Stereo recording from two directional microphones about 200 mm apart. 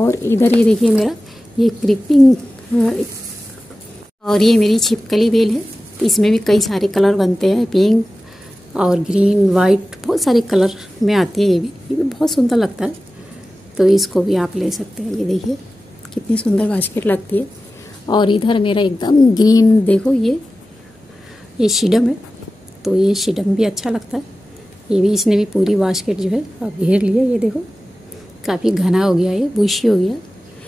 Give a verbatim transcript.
और इधर ये देखिए मेरा ये क्रीपिंग और ये मेरी छिपकली बेल है। इसमें भी कई सारे कलर बनते हैं, पिंक और ग्रीन, वाइट, बहुत सारे कलर में आती है। ये भी ये भी बहुत सुंदर लगता है, तो इसको भी आप ले सकते हैं। ये देखिए कितनी सुंदर बास्केट लगती है। और इधर मेरा एकदम ग्रीन देखो, ये ये शिडम है, तो ये शिडम भी अच्छा लगता है। ये भी इसने भी पूरी बास्केट जो है अब घेर लिया। ये देखो काफ़ी घना हो गया, ये बुशी हो गया।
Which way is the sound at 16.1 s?
5° left (ahead or behind).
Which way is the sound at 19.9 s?
5° left (ahead or behind).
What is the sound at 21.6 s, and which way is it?
A woman's voice, centre (ahead or behind).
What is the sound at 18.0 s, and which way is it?
A woman's voice, 25° left (ahead or behind).